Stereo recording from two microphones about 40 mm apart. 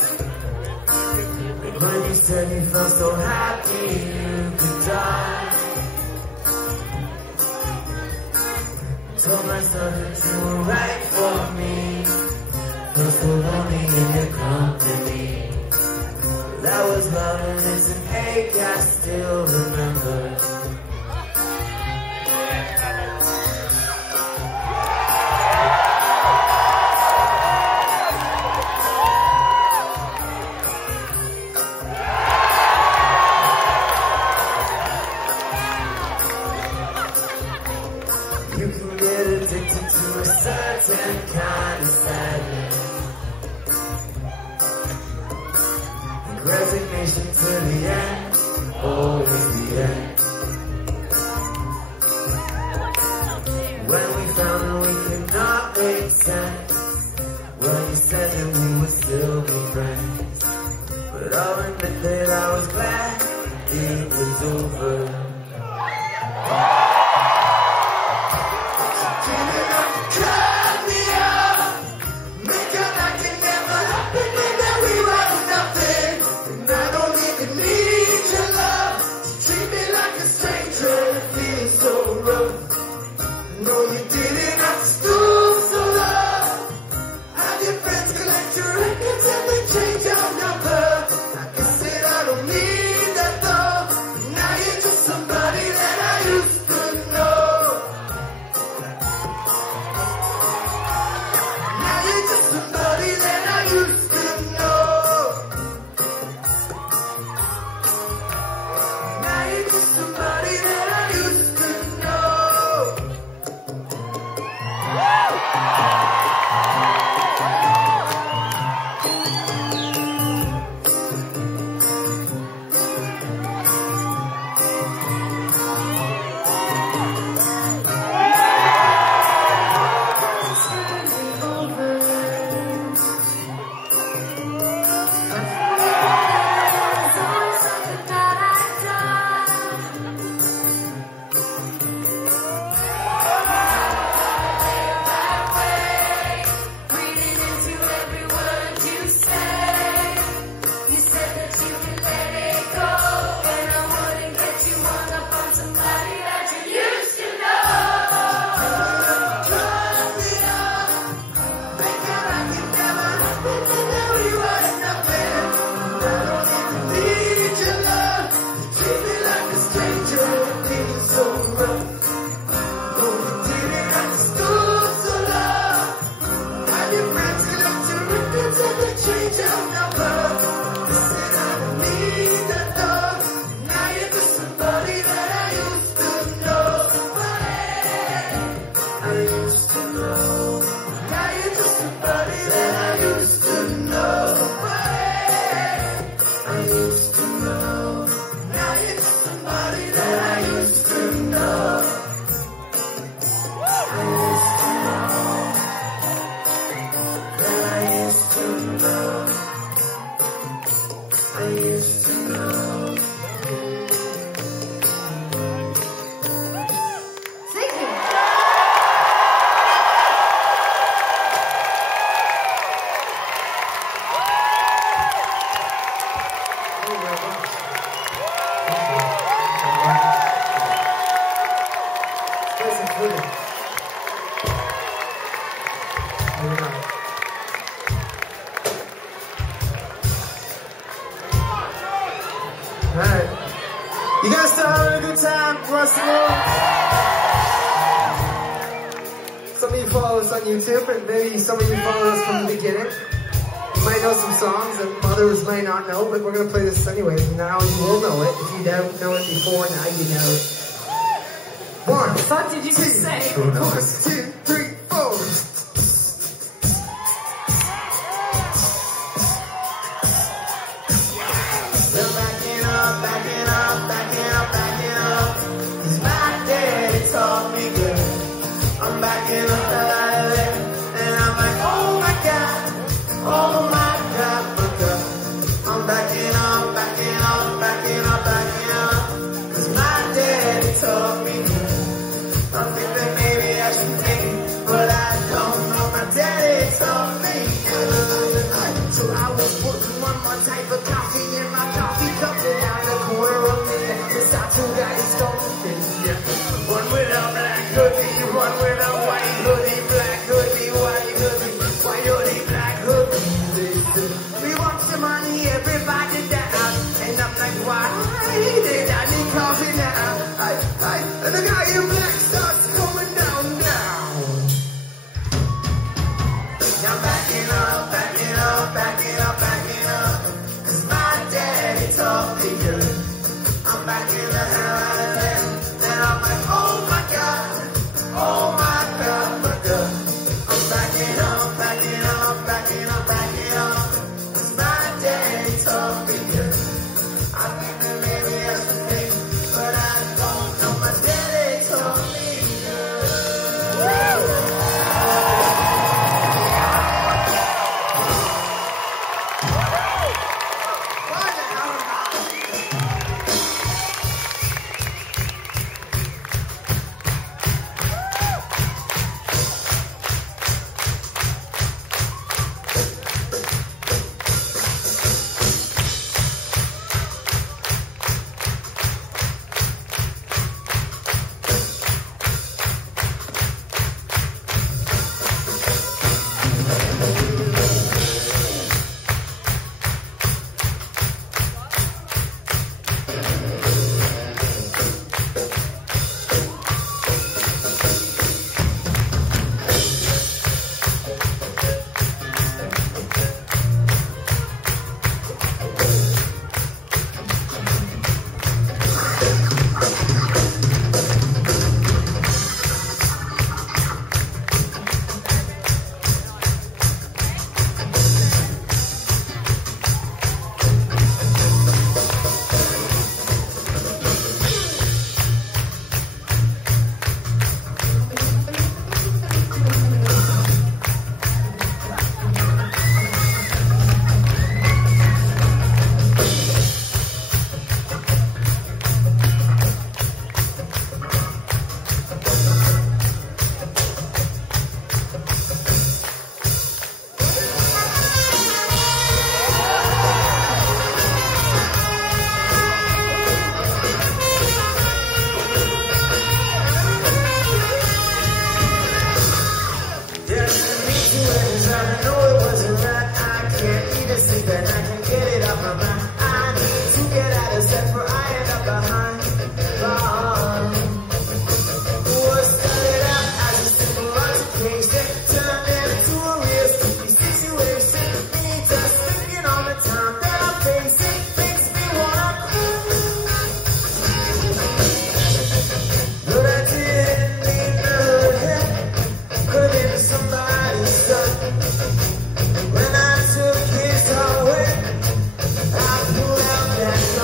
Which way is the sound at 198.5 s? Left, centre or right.
Right.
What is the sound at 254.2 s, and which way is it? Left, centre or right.
A man's voice, right.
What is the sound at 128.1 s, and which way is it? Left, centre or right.
Music, left.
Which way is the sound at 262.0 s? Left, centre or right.
Right.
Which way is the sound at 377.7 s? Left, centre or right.
Right.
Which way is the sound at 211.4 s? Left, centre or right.
Right.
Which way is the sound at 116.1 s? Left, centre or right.
Right.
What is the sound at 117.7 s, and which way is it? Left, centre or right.
Music, centre.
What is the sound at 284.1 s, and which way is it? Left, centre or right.
Music, right.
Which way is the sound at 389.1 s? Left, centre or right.
Right.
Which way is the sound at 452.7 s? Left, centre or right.
Right.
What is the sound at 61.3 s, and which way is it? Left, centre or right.
Music, right.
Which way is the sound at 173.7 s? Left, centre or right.
Right.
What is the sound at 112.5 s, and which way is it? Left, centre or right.
Music, right.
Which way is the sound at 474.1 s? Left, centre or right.
Right.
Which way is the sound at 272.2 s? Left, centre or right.
Right.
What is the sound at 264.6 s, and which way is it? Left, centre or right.
Music, right.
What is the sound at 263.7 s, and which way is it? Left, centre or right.
A woman's voice, right.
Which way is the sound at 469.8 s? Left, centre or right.
Right.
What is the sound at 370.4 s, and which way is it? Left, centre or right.
Music, right.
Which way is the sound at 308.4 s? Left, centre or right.
Right.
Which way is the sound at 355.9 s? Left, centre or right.
Right.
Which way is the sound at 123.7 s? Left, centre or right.
Right.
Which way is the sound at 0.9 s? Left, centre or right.
Right.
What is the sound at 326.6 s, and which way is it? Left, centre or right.
Music, right.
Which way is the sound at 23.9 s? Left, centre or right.
Right.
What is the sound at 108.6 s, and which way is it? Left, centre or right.
Jingle bell, right.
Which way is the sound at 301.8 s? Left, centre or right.
Right.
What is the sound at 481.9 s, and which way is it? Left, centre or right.
Music, right.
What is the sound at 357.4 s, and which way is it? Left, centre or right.
Music, centre.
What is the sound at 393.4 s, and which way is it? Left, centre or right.
Music, right.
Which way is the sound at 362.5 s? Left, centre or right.
Right.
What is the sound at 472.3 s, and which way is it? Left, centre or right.
Music, right.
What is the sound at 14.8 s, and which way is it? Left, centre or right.
Mantra, right.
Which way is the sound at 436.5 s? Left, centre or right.
Right.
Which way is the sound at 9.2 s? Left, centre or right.
Right.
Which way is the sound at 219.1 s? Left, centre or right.
Centre.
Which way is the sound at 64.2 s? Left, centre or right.
Right.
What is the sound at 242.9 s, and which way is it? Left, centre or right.
Music, right.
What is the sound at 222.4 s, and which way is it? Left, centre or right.
Applause, right.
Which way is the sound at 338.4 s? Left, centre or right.
Right.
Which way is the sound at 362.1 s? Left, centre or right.
Right.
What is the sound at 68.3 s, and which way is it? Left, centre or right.
Music, right.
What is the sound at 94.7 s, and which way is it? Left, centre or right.
Music, right.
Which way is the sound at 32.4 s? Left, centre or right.
Right.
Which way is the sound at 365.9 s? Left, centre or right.
Right.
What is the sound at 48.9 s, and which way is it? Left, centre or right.
Music, right.